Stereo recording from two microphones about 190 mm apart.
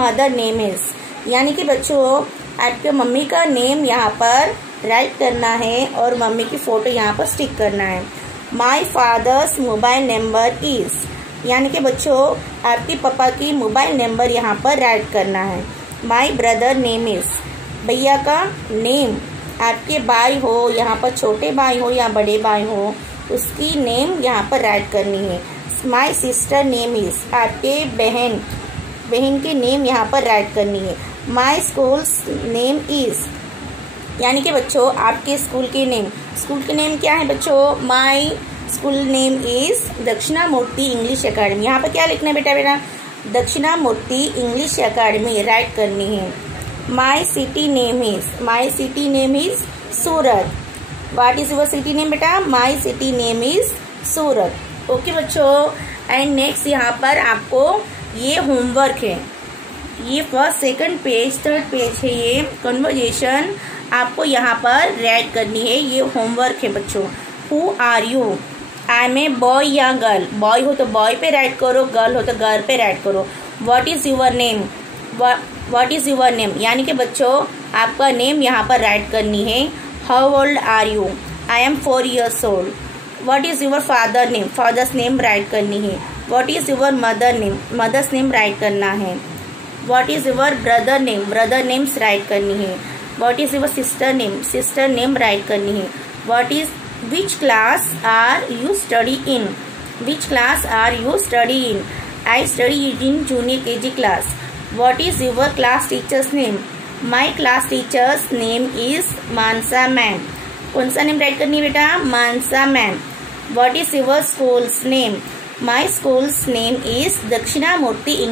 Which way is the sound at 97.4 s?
Centre (ahead or behind).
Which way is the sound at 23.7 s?
15° right (ahead or behind).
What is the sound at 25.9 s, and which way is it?
A woman's voice, 15° right (ahead or behind).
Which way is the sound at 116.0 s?
5° right (ahead or behind).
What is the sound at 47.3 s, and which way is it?
A woman's voice, 10° right (ahead or behind).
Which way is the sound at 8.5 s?
10° right (ahead or behind).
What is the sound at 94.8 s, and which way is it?
A woman's voice, centre (ahead or behind).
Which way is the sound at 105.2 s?
10° right (ahead or behind).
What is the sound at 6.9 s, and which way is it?
A woman's voice, 15° right (ahead or behind).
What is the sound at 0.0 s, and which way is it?
A woman's voice, 10° right (ahead or behind).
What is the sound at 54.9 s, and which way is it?
Speech, 20° right (ahead or behind).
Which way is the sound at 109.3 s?
10° right (ahead or behind).